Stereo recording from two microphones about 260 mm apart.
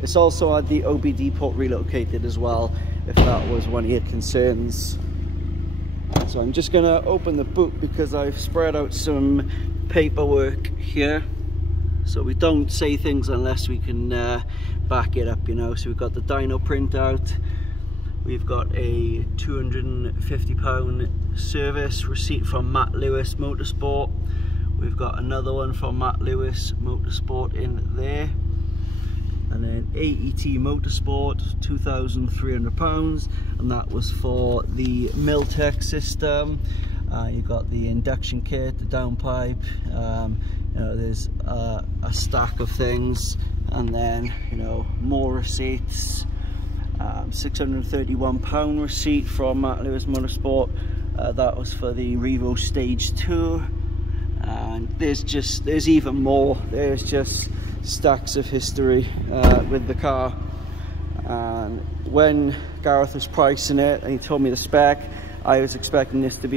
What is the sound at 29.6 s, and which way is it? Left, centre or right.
Speech, centre.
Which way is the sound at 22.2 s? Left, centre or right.
Centre.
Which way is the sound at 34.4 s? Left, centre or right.
Right.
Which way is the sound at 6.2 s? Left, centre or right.
Right.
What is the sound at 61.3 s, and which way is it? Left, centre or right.
Vehicle, centre.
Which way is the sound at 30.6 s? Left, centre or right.
Right.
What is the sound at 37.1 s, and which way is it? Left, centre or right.
Speech, centre.